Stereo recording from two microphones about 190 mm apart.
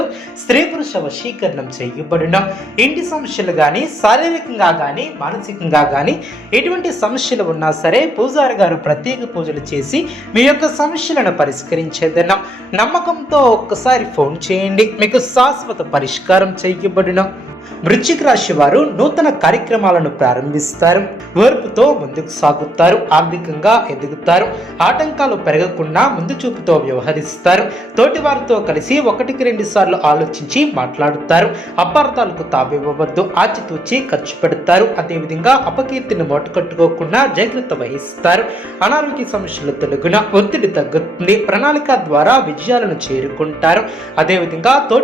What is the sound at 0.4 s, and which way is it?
A woman's voice, centre (ahead or behind).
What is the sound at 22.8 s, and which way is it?
Speech, 5° right (ahead or behind).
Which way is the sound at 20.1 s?
15° right (ahead or behind).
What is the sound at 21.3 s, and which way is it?
A woman's voice, centre (ahead or behind).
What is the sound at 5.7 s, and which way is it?
A woman's voice, centre (ahead or behind).